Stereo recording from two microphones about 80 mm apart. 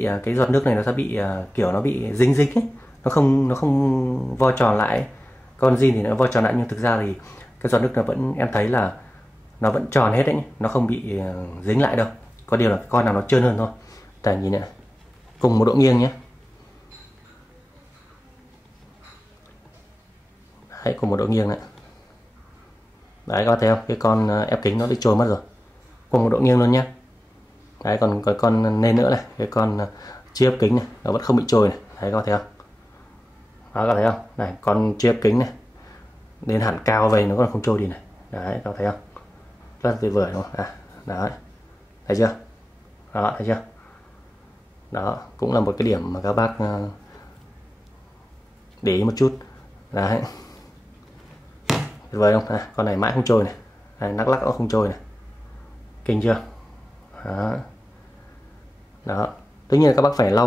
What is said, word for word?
cái giọt nước này nó sẽ bị kiểu nó bị dính dính ấy, nó không nó không vo tròn lại ấy. Con zin thì nó vo tròn lại, nhưng thực ra thì cái giọt nước nó vẫn, em thấy là nó vẫn tròn hết đấy nhé, nó không bị dính lại đâu. Có điều là con nào nó trơn hơn thôi. Ta nhìn này, cùng một độ nghiêng nhé. Đấy, cùng một độ nghiêng này. Đấy, các bạn thấy không? Cái con ép kính nó bị trôi mất rồi. Cùng một độ nghiêng luôn nhé. Đấy, còn có con nền nữa này, cái con chiếc ép kính này nó vẫn không bị trôi này. Đấy, các bạn thấy không? Đó, các bạn thấy không? Này, con chiếc ép kính này đến hẳn cao về nó còn không trôi đi này. Đấy, các bạn thấy không? Rất tuyệt vời đúng không? À, đấy. Thấy chưa? Đó, thấy chưa? Đó, cũng là một cái điểm mà các bác để ý một chút. Đấy. Tuyệt vời không? À, con này mãi không trôi này. Đấy, lắc lắc nó không trôi này. Kinh chưa? Đó. Đó. Tất nhiên là các bác phải lau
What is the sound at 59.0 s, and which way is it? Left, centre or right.
Speech, left.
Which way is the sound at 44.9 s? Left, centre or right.
Left.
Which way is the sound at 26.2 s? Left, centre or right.
Left.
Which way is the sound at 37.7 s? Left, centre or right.
Left.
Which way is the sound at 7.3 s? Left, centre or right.
Left.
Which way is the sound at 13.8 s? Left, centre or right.
Left.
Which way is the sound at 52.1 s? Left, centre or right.
Left.